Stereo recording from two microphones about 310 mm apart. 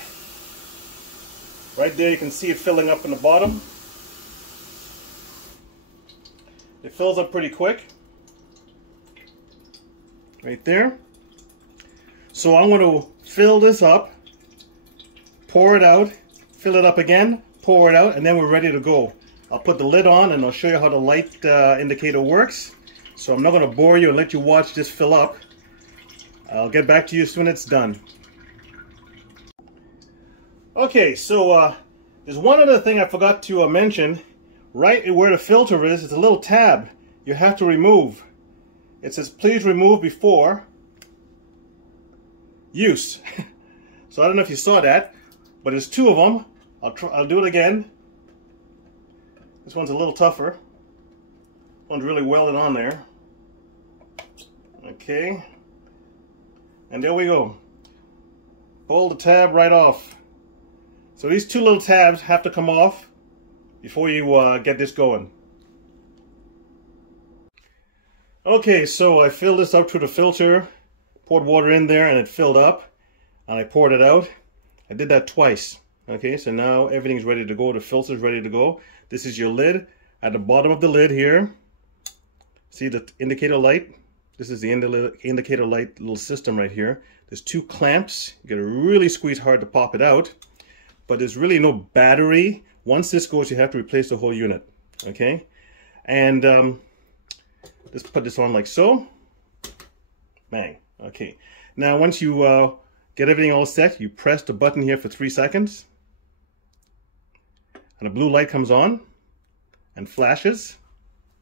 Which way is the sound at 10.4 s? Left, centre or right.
Right.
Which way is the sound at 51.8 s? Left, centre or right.
Right.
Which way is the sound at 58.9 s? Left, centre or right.
Right.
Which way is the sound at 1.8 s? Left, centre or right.
Right.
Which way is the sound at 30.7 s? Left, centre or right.
Right.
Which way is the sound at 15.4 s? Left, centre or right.
Right.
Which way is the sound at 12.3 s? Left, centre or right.
Right.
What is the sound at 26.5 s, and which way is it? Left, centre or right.
Speech, right.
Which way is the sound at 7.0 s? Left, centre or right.
Centre.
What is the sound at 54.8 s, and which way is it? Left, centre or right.
Speech, right.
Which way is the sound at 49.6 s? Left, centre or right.
Right.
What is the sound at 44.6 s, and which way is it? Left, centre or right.
Speech, right.